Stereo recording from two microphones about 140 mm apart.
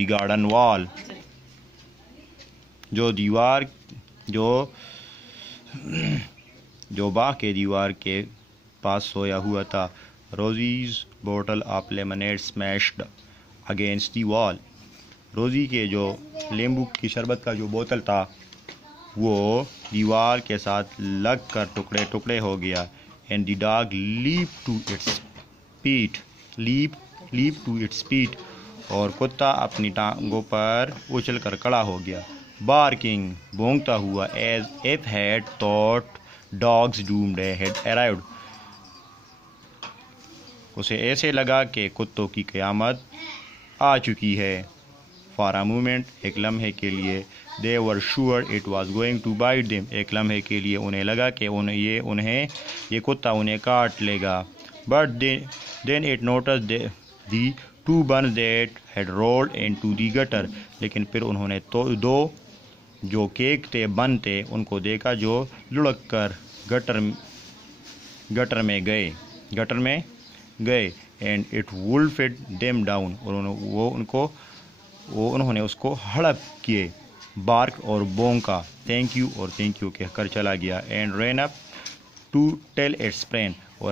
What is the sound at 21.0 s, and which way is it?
Speech, 15° left (ahead or behind).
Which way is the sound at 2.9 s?
5° left (ahead or behind).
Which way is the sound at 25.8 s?
15° left (ahead or behind).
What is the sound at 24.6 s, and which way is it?
Speech, 5° right (ahead or behind).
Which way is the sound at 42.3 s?
10° left (ahead or behind).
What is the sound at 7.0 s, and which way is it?
Speech, 15° left (ahead or behind).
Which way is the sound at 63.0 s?
10° left (ahead or behind).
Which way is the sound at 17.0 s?
25° left (ahead or behind).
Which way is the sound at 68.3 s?
10° left (ahead or behind).